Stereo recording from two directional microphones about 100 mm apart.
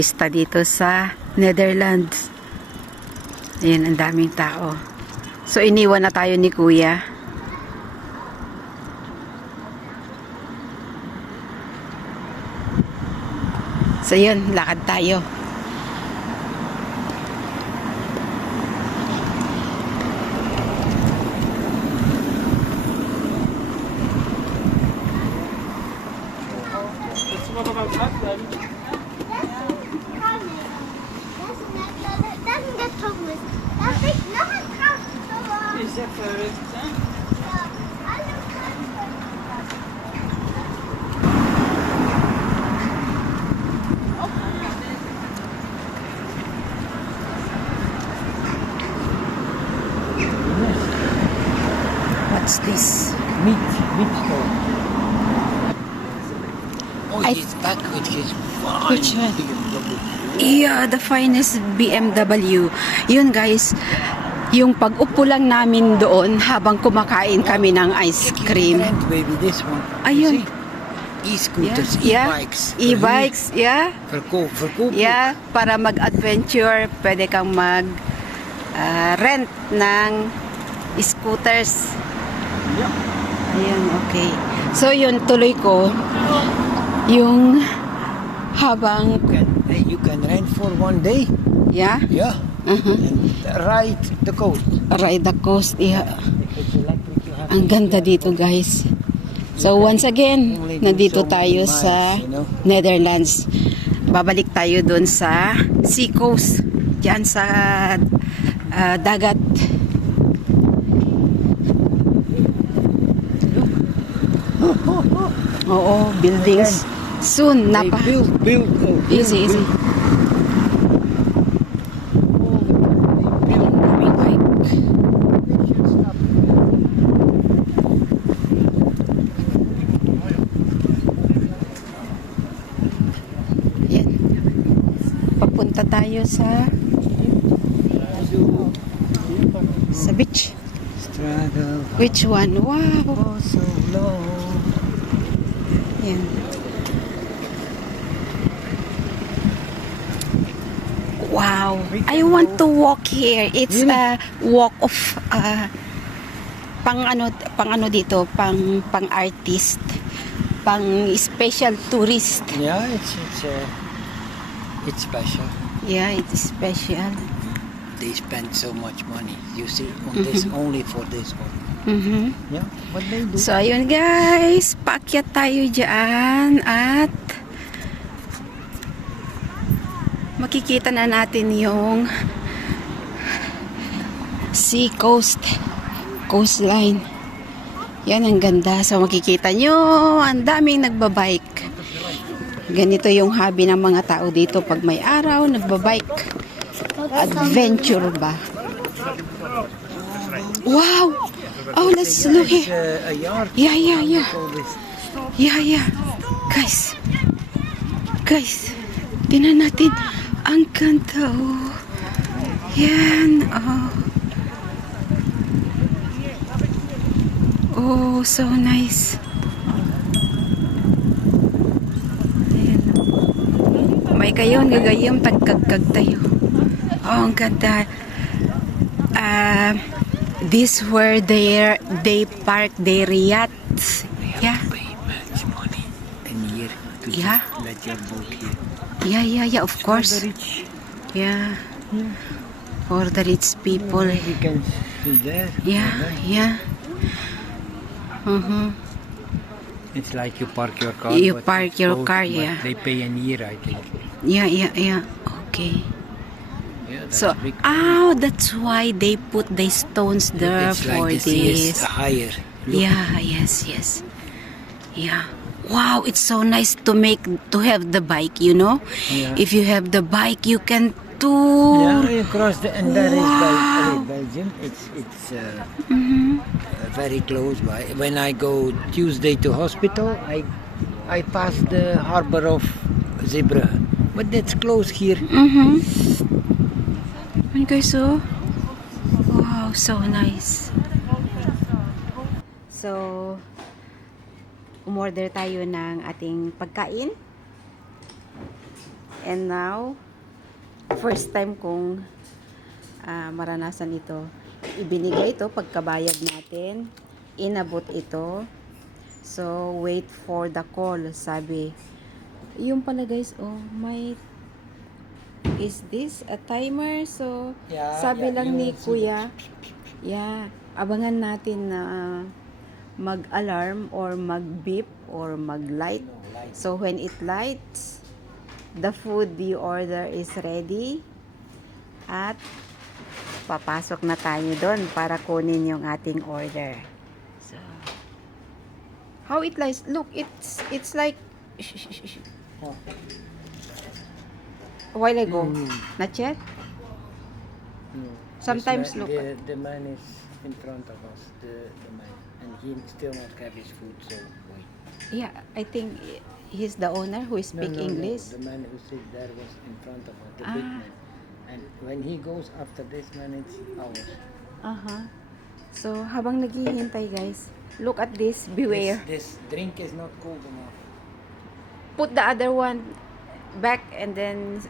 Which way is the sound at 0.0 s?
15° left (ahead or behind).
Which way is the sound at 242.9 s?
35° left (ahead or behind).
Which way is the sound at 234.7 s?
20° left (ahead or behind).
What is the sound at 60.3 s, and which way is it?
A woman's voice, 5° left (ahead or behind).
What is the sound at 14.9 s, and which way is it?
Speech, 65° left (ahead or behind).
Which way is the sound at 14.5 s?
40° left (ahead or behind).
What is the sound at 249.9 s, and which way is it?
Speech, 15° left (ahead or behind).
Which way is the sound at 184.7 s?
80° left.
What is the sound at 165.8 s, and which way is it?
Speech, 35° left (ahead or behind).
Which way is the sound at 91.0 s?
50° left (ahead or behind).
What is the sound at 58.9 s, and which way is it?
Speech, 80° left.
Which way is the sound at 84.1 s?
30° left (ahead or behind).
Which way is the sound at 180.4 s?
10° right (ahead or behind).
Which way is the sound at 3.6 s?
10° left (ahead or behind).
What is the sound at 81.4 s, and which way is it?
Speech, 10° left (ahead or behind).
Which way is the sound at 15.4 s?
Centre (ahead or behind).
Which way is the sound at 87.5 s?
90° left.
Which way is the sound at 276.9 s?
Centre (ahead or behind).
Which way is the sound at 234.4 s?
35° left (ahead or behind).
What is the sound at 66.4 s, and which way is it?
Speech, 35° left (ahead or behind).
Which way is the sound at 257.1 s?
20° left (ahead or behind).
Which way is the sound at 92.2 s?
65° left (ahead or behind).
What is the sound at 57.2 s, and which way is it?
Speech, 45° left (ahead or behind).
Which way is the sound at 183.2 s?
40° left (ahead or behind).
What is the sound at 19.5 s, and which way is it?
Vehicle, centre (ahead or behind).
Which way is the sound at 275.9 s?
10° left (ahead or behind).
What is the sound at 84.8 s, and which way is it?
Speech, 45° left (ahead or behind).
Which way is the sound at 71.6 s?
5° left (ahead or behind).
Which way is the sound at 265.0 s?
5° left (ahead or behind).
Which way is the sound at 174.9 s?
10° left (ahead or behind).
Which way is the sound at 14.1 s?
30° left (ahead or behind).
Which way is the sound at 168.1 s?
40° left (ahead or behind).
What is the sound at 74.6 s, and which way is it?
Speech, 10° left (ahead or behind).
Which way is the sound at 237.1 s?
30° left (ahead or behind).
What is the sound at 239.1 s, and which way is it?
Speech, 35° left (ahead or behind).